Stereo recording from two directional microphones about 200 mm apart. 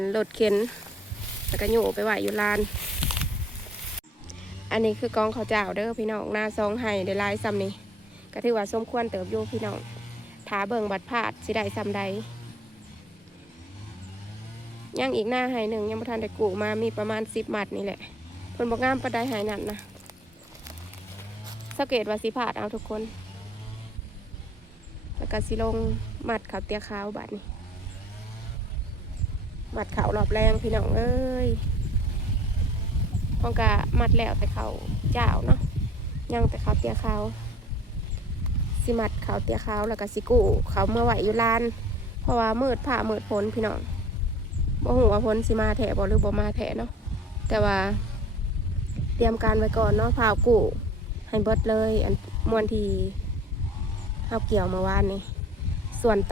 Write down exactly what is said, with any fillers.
รถเข็นแล้วก็โยไปไหวอยู่ลานอันนี้คือกองข้าวเจ้าเด้อพี่น้องหน้าซองไห้ได้ลายซ้ำนี่ก็ถือว่าส้มควรเติบโยพี่น้องถาเบิ่งบัดพาดสิได้ซ้ำใดย่างอีกหน้าไห้หนึ่งยังบ่ทันได้กูมามีประมาณสิบมัดนี่แหละเพิ่นบอกงามปานใดไห้นั่นนะสังเกตว่าสิพาดเอาทุกคนแล้วก็สิลงมัดขาวเตี้ยขาวบัดนี้มัดขาวรอบแรงพี่น้องเอ้ยพองกะมัดแล้วแต่ขาวเจ้าเนาะยังแต่ขาวเตี้ยขาวสิมัดขาวเตี้ยขาวแล้วก็สิกู้เขาเมื่อไหวอยู่ลานเพราะว่ามืดผ่ามืดฝนพี่น้องบ่ฮู้ว่าฝนสิมาแถบ่หรือบ่มาแถเนาะแต่ว่าเตรียมการไว้ก่อนเนาะผ่ากู้ให้เบิดเลยอันมวนที่เอาเกี่ยวเมื่อวานนี้ส่วน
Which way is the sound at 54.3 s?
15° right (ahead or behind).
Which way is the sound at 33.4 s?
5° right (ahead or behind).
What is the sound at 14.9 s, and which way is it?
Speech, 5° right (ahead or behind).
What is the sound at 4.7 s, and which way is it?
Speech, centre (ahead or behind).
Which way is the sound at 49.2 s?
15° right (ahead or behind).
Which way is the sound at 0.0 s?
Centre (ahead or behind).